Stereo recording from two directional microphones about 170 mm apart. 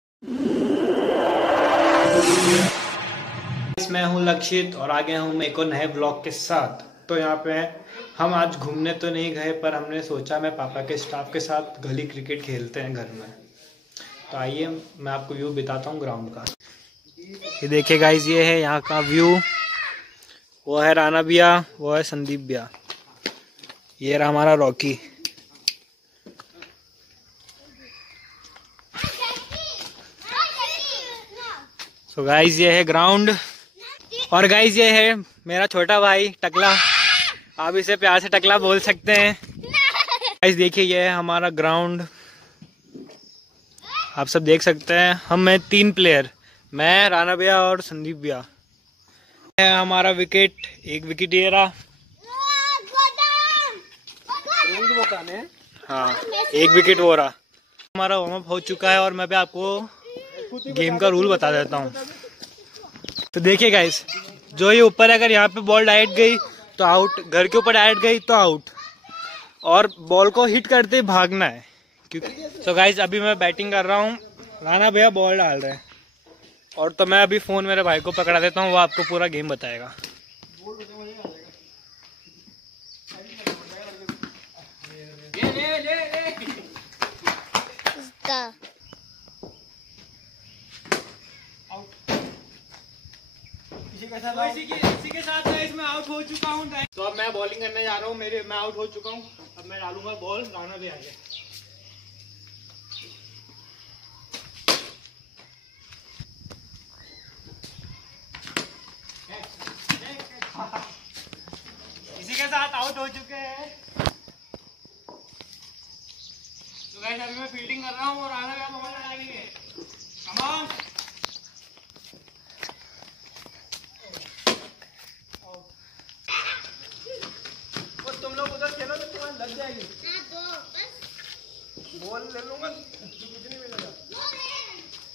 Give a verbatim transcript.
मैं हूं लक्षित और आ गया हूं मैं एक और नए ब्लॉग के साथ। तो यहाँ पे हम आज घूमने तो नहीं गए, पर हमने सोचा मैं पापा के स्टाफ के साथ गली क्रिकेट खेलते हैं घर में। तो आइए मैं आपको व्यू बताता हूँ ग्राउंड का। ये देखिए गाइस, ये है यहाँ का व्यू। वो है राना भैया, वो है संदीप भैया, ये रहा हमारा रॉकी। सो गाइस ये है ग्राउंड। और गाइस ये है मेरा छोटा भाई टकला, आप इसे प्यार से टकला बोल सकते हैं। गाइस देखिए ये है हमारा ग्राउंड, आप सब देख सकते हैं। हम मैं तीन प्लेयर, मैं, राना भैया और संदीप भैया। है हमारा विकेट, एक विकेट ये रहा। हाँ, एक विकेट वो रहा। हमारा वार्म अप हो चुका है और मैं भी आपको गेम का रूल बता देता हूँ। तो देखिए गाइस, जो ये ऊपर अगर यहाँ पे बॉल डायरेक्ट गई तो आउट, घर के ऊपर डायरेक्ट गई तो आउट, और बॉल को हिट करते ही भागना है। क्योंकि तो गाइस अभी मैं बैटिंग कर रहा हूँ, राना भैया बॉल डाल रहे हैं, और तो मैं अभी फोन मेरे भाई को पकड़ा देता हूँ, वो आपको पूरा गेम बताएगा। इसी के, इसी के साथ मैं आउट हो चुका हूँ। तो अब मैं बॉलिंग करने जा रहा हूँ, मेरे मैं आउट हो चुका हूँ। अब मैं डालूंगा बॉल, राना भी आ गया। इसी के साथ आउट हो चुके हैं। तो गाइस अभी मैं फील्डिंग कर रहा हूँ और राना भी बॉल डालेंगे। Come on. तुम लोग उधर खेलो तो तुम्हारी लग जाएगी। बॉल ले लूंगा, कुछ नहीं मिलेगा।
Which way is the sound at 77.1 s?
10° right (ahead or behind).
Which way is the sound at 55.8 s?
5° right (ahead or behind).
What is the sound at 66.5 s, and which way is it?
Speech, 20° left (ahead or behind).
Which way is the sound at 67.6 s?
Centre (ahead or behind).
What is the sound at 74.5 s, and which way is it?
Speech, 40° right (ahead or behind).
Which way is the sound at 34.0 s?
5° left (ahead or behind).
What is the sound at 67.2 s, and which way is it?
Speech, centre (ahead or behind).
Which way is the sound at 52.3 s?
30° right (ahead or behind).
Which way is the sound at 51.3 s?
10° right (ahead or behind).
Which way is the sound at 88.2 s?
5° left (ahead or behind).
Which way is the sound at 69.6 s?
10° left (ahead or behind).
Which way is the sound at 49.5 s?
5° left (ahead or behind).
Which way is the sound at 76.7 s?
20° right (ahead or behind).